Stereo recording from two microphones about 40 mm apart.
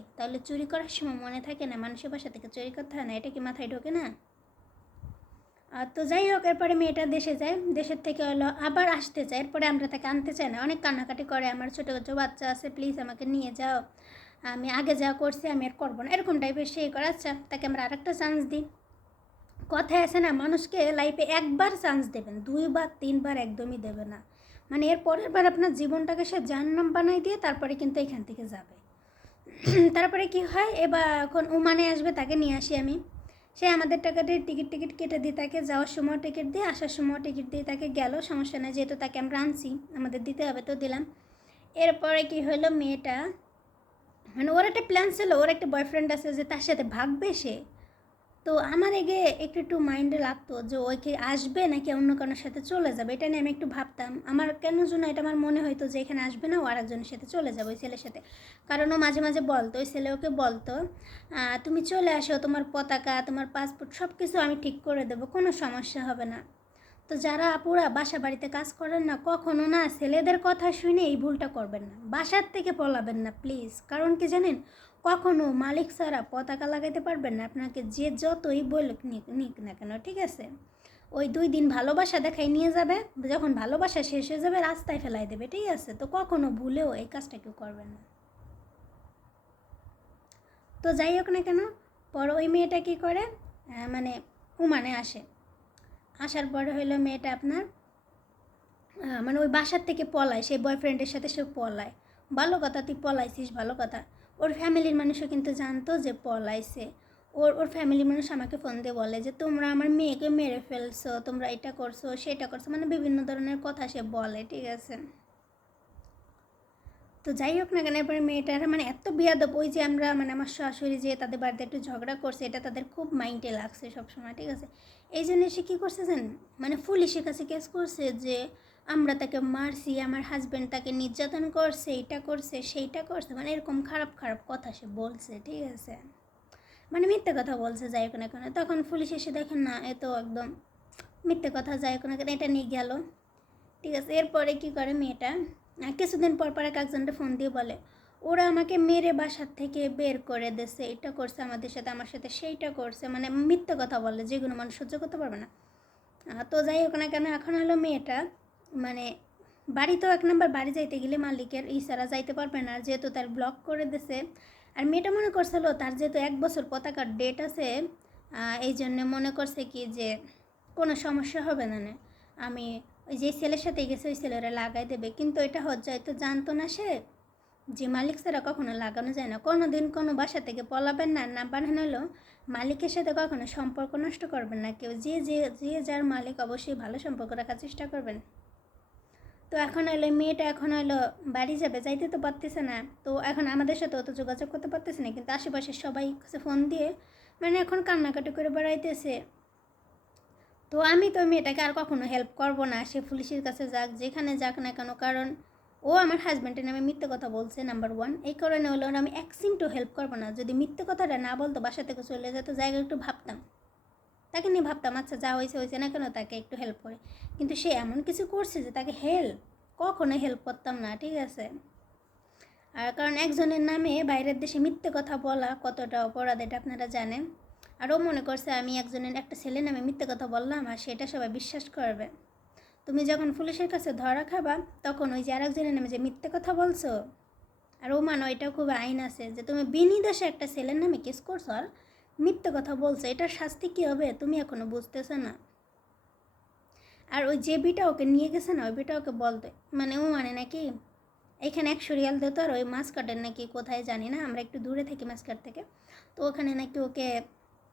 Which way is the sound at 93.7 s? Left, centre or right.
Left.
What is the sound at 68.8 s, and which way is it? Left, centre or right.
A woman's voice, left.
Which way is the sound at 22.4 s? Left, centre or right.
Left.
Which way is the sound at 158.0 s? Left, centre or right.
Left.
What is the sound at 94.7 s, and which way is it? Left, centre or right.
A woman's voice, left.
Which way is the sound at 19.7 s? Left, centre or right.
Left.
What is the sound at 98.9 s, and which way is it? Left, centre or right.
A woman's voice, centre.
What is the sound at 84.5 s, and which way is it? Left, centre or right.
A woman's voice, centre.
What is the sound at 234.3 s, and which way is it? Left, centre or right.
A woman's voice, centre.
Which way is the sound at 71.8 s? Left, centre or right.
Left.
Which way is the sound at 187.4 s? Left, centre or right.
Left.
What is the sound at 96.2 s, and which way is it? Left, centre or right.
A woman's voice, centre.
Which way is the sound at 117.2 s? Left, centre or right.
Left.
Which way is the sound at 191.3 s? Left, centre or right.
Left.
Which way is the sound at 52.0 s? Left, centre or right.
Left.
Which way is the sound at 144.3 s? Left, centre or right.
Centre.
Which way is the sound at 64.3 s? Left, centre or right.
Left.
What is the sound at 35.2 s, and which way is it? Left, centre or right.
A woman's voice, left.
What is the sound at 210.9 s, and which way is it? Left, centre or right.
A woman's voice, left.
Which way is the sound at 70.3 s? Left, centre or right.
Left.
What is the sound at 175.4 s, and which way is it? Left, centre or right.
A woman's voice, left.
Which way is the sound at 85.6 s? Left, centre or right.
Left.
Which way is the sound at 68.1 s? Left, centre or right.
Centre.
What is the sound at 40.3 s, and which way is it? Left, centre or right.
A woman's voice, left.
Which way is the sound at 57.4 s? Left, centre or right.
Centre.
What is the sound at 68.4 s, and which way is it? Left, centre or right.
A woman's voice, left.